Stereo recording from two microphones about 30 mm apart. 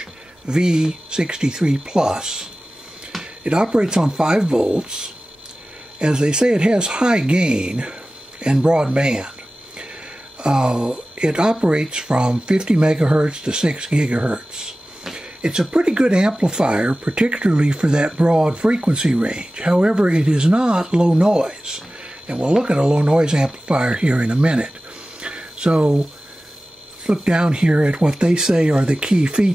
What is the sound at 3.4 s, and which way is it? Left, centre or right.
Speech, right.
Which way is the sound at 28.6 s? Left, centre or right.
Right.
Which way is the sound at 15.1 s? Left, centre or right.
Right.